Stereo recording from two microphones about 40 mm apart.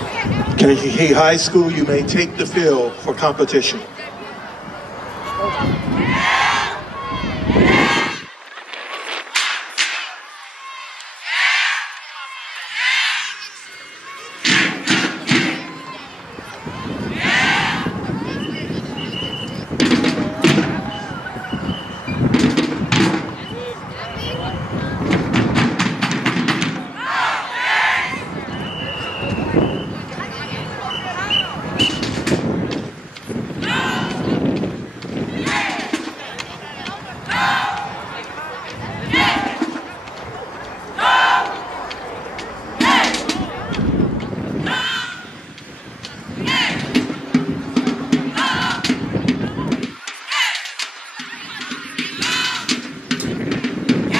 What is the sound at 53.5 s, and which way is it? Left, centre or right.
Train, centre.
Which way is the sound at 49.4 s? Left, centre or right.
Centre.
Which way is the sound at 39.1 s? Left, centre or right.
Centre.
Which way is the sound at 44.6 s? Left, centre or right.
Centre.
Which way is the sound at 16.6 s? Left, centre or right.
Centre.